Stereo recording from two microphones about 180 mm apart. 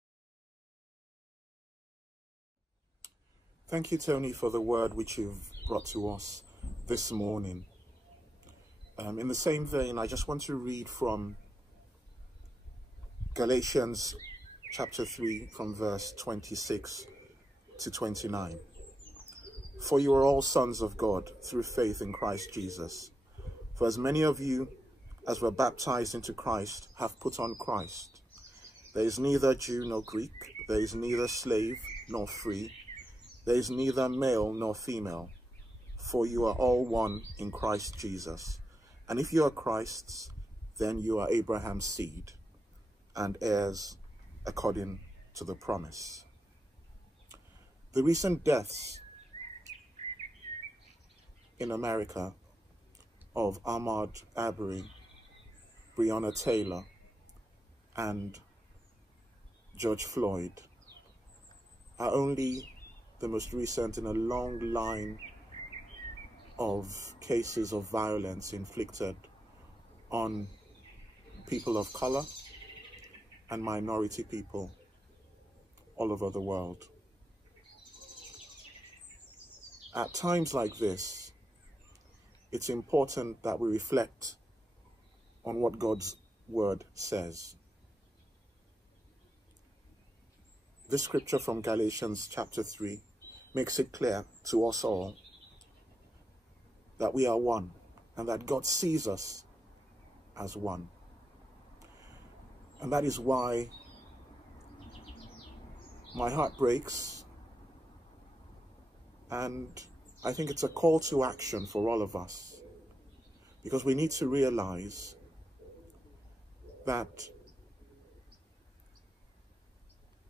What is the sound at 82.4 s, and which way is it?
Speech, 20° right (ahead or behind).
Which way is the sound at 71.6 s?
10° right (ahead or behind).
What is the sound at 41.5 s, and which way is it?
Speech, 20° right (ahead or behind).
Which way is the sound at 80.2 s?
20° right (ahead or behind).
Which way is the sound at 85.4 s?
20° right (ahead or behind).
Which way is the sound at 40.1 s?
20° right (ahead or behind).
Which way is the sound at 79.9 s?
20° right (ahead or behind).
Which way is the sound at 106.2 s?
20° right (ahead or behind).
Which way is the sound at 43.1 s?
20° right (ahead or behind).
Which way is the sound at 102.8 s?
20° right (ahead or behind).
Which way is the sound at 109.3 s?
20° right (ahead or behind).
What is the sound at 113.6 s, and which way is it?
Speech, 20° right (ahead or behind).